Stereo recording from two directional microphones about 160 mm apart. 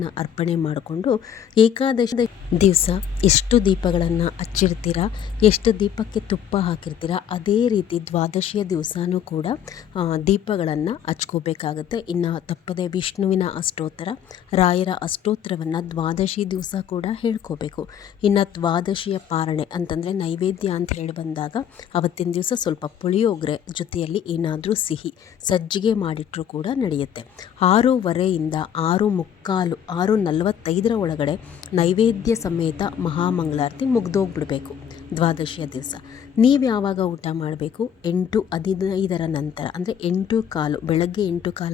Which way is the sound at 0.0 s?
35° left (ahead or behind).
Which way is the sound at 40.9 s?
40° left (ahead or behind).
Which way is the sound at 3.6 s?
30° left (ahead or behind).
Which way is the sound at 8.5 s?
25° left (ahead or behind).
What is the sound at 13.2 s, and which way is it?
Speech, 40° left (ahead or behind).